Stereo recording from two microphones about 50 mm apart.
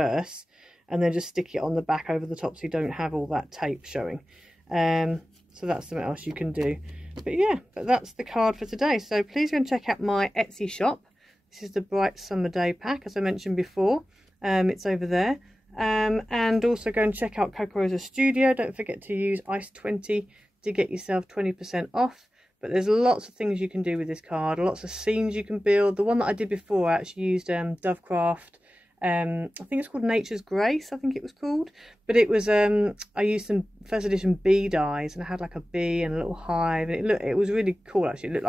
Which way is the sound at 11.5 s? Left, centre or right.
Centre.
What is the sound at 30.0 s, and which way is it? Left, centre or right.
Speech, centre.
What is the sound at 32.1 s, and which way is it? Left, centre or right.
Speech, centre.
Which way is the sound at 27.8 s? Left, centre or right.
Right.